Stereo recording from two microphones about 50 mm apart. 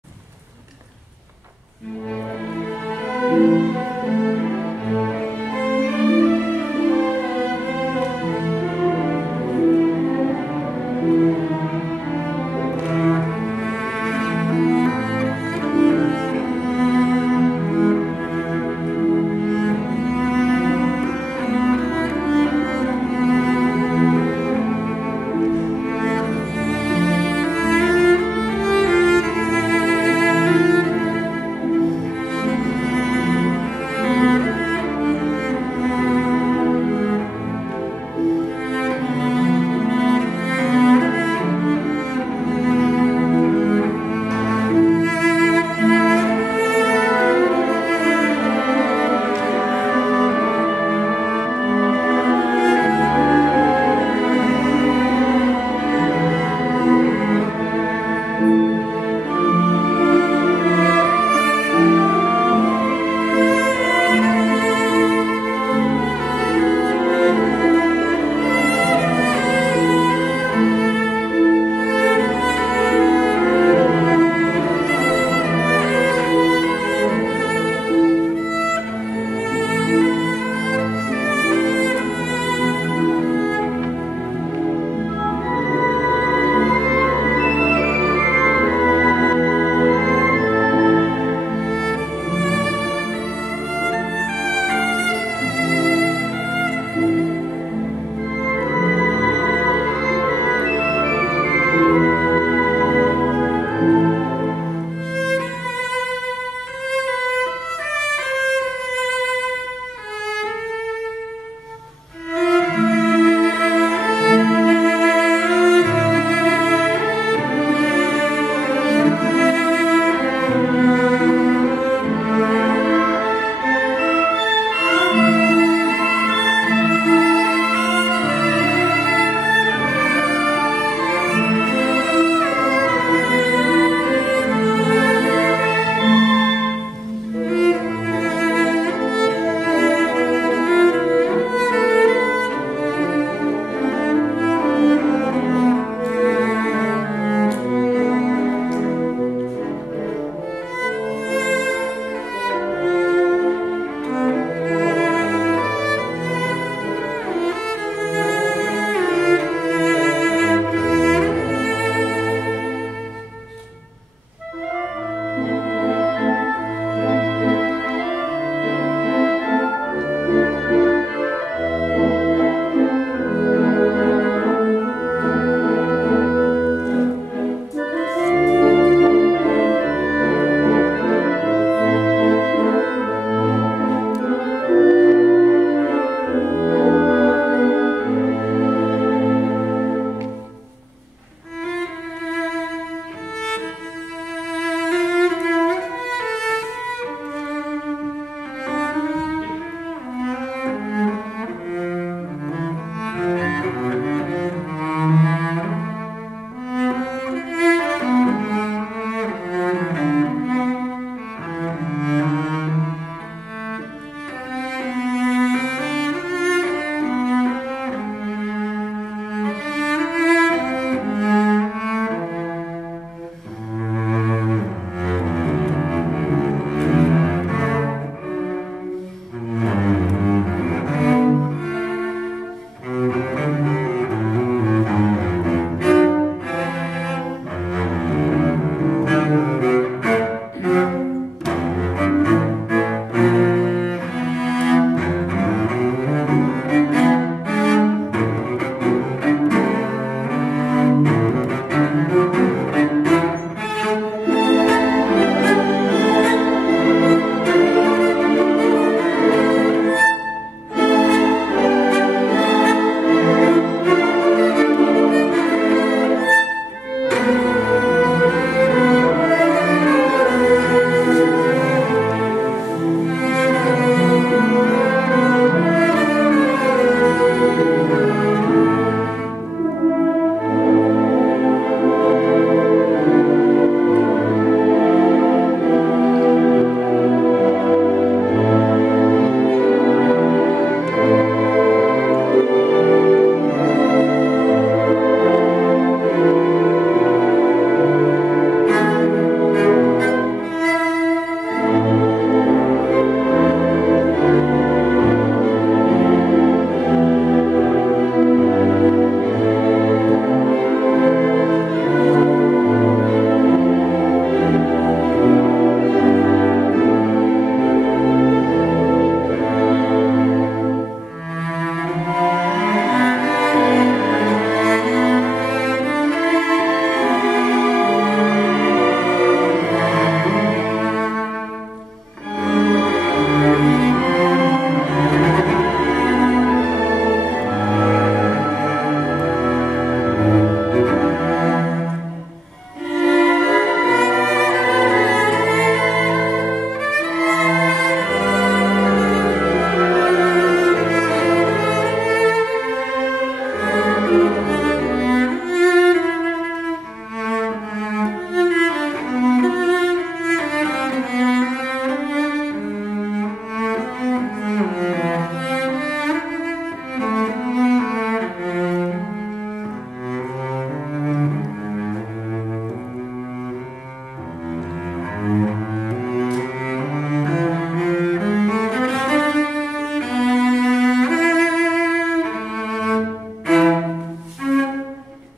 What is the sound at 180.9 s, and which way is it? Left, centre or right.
Music, centre.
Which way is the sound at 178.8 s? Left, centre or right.
Centre.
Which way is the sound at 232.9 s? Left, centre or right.
Centre.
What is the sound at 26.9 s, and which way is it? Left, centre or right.
Cello, centre.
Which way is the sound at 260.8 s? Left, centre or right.
Left.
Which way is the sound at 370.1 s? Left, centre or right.
Centre.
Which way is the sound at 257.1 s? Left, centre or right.
Centre.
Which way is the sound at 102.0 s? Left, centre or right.
Left.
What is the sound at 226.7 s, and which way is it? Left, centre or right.
Cello, centre.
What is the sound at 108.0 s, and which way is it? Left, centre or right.
Music, centre.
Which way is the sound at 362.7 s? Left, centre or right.
Centre.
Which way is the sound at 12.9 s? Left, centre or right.
Centre.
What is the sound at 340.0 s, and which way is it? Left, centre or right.
Music, centre.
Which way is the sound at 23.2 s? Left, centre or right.
Centre.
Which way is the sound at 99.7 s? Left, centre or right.
Centre.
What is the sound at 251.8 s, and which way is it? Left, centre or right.
Cello, centre.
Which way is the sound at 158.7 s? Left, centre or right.
Centre.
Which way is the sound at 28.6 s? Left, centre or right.
Centre.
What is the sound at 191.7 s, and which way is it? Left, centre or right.
Music, centre.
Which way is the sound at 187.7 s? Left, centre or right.
Centre.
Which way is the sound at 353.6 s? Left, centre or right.
Centre.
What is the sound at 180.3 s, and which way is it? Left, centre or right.
Music, centre.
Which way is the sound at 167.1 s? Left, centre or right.
Centre.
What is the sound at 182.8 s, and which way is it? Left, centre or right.
Music, centre.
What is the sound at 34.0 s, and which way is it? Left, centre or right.
Cello, centre.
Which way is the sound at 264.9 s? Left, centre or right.
Centre.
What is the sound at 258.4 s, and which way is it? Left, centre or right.
Violin, centre.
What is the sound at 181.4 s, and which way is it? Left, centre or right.
Music, centre.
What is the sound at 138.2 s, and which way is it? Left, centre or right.
Music, centre.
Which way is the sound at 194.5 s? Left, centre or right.
Centre.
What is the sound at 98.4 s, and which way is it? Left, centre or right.
Music, centre.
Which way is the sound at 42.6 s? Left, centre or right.
Centre.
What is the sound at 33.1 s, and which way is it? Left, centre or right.
Music, centre.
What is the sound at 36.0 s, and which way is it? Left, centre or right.
Cello, centre.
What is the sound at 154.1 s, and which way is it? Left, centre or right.
Cello, centre.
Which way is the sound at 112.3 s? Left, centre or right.
Centre.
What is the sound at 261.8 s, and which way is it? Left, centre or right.
Music, centre.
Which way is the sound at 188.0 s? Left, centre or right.
Centre.